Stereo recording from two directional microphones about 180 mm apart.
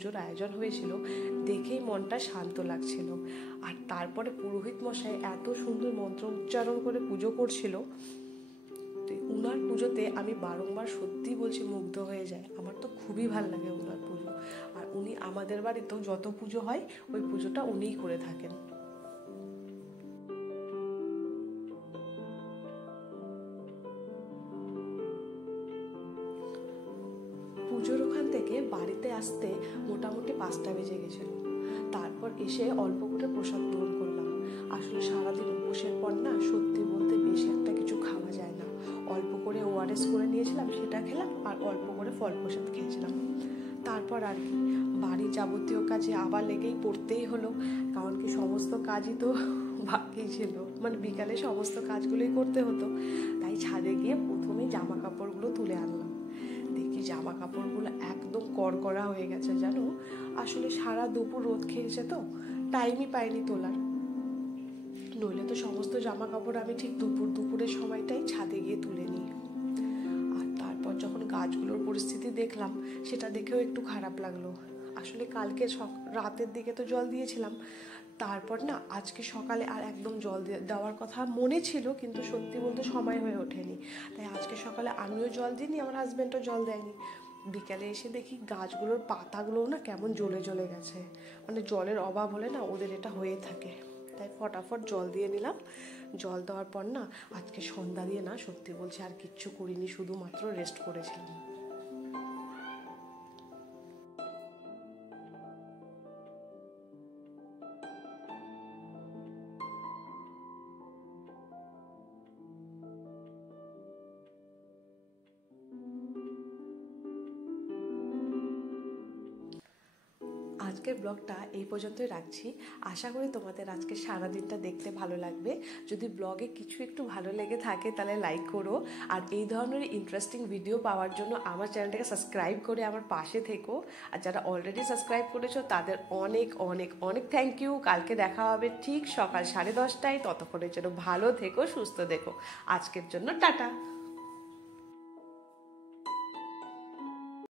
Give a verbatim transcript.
পুজোর আয়োজন হয়েছিল দেখেই মনটা শান্ত লাগছিল। আর তারপরে পুরোহিত মশাই এত সুন্দর মন্ত্র উচ্চারণ করে পুজো করছিল, উনার পুজোতে আমি বারংবার সত্যি বলছি মুগ্ধ হয়ে যায়। আমার তো খুবই ভালো লাগে উনার পুজো। আর উনি আমাদের বাড়িতেও যত পুজো হয় ওই পুজোটা উনিই করে থাকেন। পুজোর ওখান থেকে বাড়িতে আসতে মোটামুটি পাঁচটা বেজে গেছিল। তারপর এসে অল্প করে প্রসাদ গ্রহণ করলাম। আসলে সারাদিন উপোসের পর না সত্যি বলতে বেশি একটা কিছু খাওয়া যায় না। অল্প করে ওআরএস করে নিয়েছিলাম, সেটা খেলাম, আর অল্প করে ফল প্রসাদ খেয়েছিলাম। তারপর আর কি বাড়ির যাবতীয় কাজে আবার লেগেই পড়তেই হলো, কারণ কি সমস্ত কাজই তো বাকি ছিল, মানে বিকালে সমস্ত কাজগুলোই করতে হতো। তাই ছাদে গিয়ে প্রথমেই জামা কাপড়গুলো তুলে আনলাম। দেখি জামা কাপড়গুলো একদম কড়কড়া হয়ে গেছে জানো। আসলে সারা দুপুর রোদ খেয়েছে তো টাইমই পাইনি তোলার। নইলে তো সমস্ত জামা কাপড় আমি ঠিক দুপুর দুপুরের সময়টাই ছাদে গিয়ে তুলে নিই। আর তারপর যখন গাছগুলোর পরিস্থিতি দেখলাম সেটা দেখেও একটু খারাপ লাগলো। আসলে কালকে রাতের দিকে তো জল দিয়েছিলাম, তারপর না আজকে সকালে আর একদম জল দেওয়ার কথা মনে ছিল, কিন্তু সত্যি বলতে সময় হয়ে ওঠেনি। তাই আজকে সকালে আমিও জল দিইনি, আমার হাজব্যান্ডও জল দেয়নি। বিকালে এসে দেখি গাছগুলোর পাতাগুলোও না কেমন জ্বলে জ্বলে গেছে, মানে জলের অভাব হলে না ওদের এটা হয়ে থাকে। তাই ফটাফট জল দিয়ে নিলাম। জল দেওয়ার পর না আজকে সন্ধ্যা দিয়ে না সত্যি বলছি আর কিচ্ছু করিনি, শুধুমাত্র রেস্ট করেছিলাম। আজকের ব্লগটা এই পর্যন্তই রাখছি। আশা করি তোমাদের আজকে সারাদিনটা দেখতে ভালো লাগবে। যদি ব্লগে কিছু একটু ভালো লেগে থাকে তাহলে লাইক করো, আর এই ধরনের ইন্টারেস্টিং ভিডিও পাওয়ার জন্য আমার চ্যানেলটাকে সাবস্ক্রাইব করে আমার পাশে থেকো। আর যারা অলরেডি সাবস্ক্রাইব করেছো তাদের অনেক অনেক অনেক থ্যাংক ইউ। কালকে দেখা হবে ঠিক সকাল সাড়ে দশটায়। ততক্ষণের জন্য ভালো থেকো, সুস্থ থেকো। আজকের জন্য টাটা।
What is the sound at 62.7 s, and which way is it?
A woman's voice, centre (ahead or behind).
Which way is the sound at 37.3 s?
Centre (ahead or behind).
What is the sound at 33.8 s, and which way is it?
Music, 30° left (ahead or behind).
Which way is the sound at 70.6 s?
Centre (ahead or behind).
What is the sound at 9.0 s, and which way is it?
Speech, centre (ahead or behind).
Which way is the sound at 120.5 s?
Centre (ahead or behind).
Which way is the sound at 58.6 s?
5° left (ahead or behind).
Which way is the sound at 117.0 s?
35° left (ahead or behind).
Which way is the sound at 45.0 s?
Centre (ahead or behind).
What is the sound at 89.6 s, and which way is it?
A woman's voice, 15° left (ahead or behind).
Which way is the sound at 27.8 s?
Centre (ahead or behind).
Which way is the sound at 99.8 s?
Centre (ahead or behind).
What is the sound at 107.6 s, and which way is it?
Music, 35° left (ahead or behind).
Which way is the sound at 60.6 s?
10° left (ahead or behind).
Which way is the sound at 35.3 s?
35° left (ahead or behind).